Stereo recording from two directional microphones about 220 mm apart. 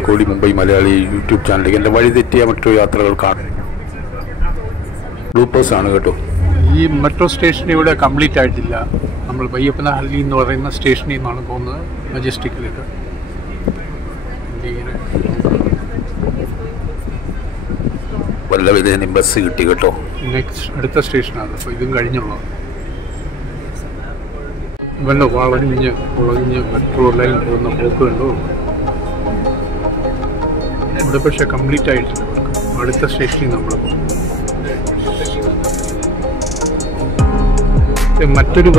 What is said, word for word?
കോഴി മുംബൈ മലയാളി യൂട്യൂബ് ചാനലിലേക്ക് എൻ്റെ വഴിതെറ്റിയ മെട്രോ യാത്രകൾ കാണും. ബ്ലൂപ്പേഴ്സ് ആണ് കേട്ടോ. ഈ മെട്രോ സ്റ്റേഷൻ ഇവിടെ കംപ്ലീറ്റ് ആയിട്ടില്ല. നമ്മൾ ബയ്യപ്പനഹള്ളി എന്ന് പറയുന്ന സ്റ്റേഷനിൽ നിന്നാണ് പോകുന്നത് മജസ്റ്റിക്കിലേക്ക്. വല്ലവിധേന ബസ് കിട്ടി കേട്ടോ. നെക്സ്റ്റ് അടുത്ത സ്റ്റേഷനാണ്. അപ്പോൾ ഇതും കഴിഞ്ഞുള്ളൂ. ഇവൻ്റെ വളഞ്ഞ് വളഞ്ഞ് മെട്രോ ലൈൻ പോകുന്ന പോക്ക് കണ്ടോ. ഇവിടെ പക്ഷേ കംപ്ലീറ്റ് ആയിട്ടില്ല. അടുത്ത സ്റ്റേഷനിൽ നമ്മൾ പോകും. മറ്റൊരു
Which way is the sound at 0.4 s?
35° left (ahead or behind).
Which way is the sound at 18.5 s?
40° left (ahead or behind).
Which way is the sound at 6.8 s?
10° right (ahead or behind).